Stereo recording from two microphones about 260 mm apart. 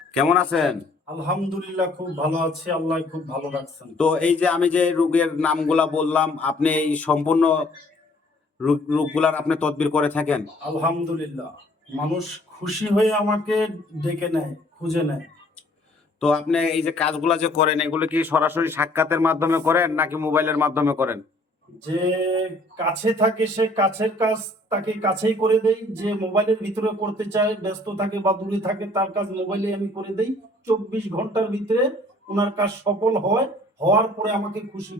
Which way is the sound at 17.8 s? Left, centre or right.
Centre.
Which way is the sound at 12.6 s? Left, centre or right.
Centre.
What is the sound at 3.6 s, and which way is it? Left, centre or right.
Speech, centre.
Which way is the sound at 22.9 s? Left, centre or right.
Centre.